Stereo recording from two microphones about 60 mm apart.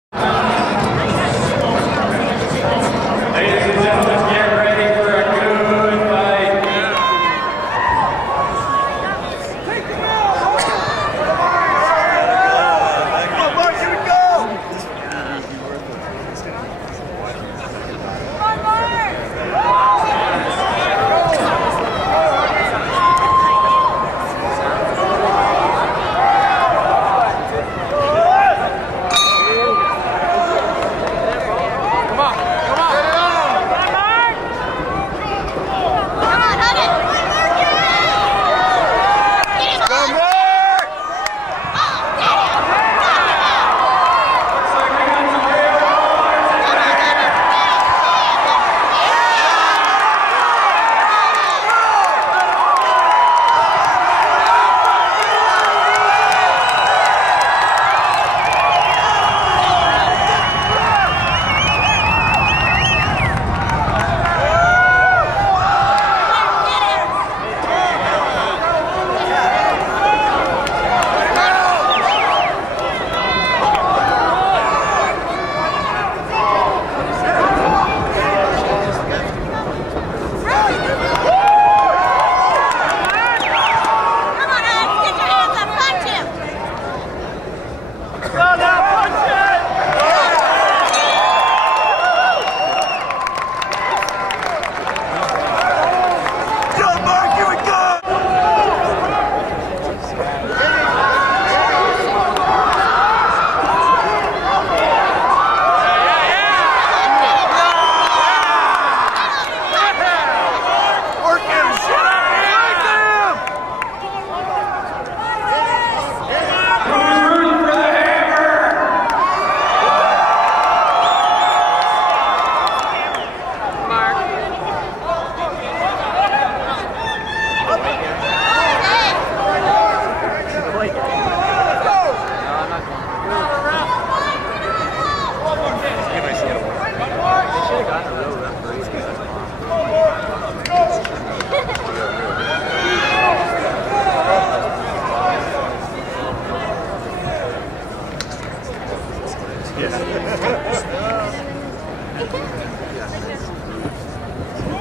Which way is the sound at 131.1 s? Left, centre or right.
Right.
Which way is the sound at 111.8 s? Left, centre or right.
Right.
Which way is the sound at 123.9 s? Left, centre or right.
Left.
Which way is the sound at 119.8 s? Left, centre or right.
Right.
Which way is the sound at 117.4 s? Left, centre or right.
Centre.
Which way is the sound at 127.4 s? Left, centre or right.
Centre.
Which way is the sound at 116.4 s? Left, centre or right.
Left.